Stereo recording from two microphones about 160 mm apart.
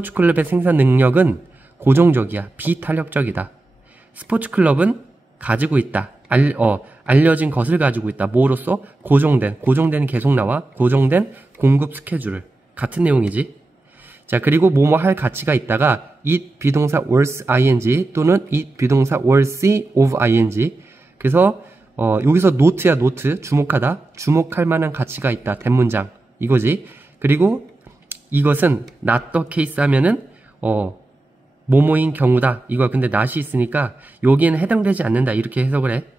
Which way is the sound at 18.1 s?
15° right (ahead or behind).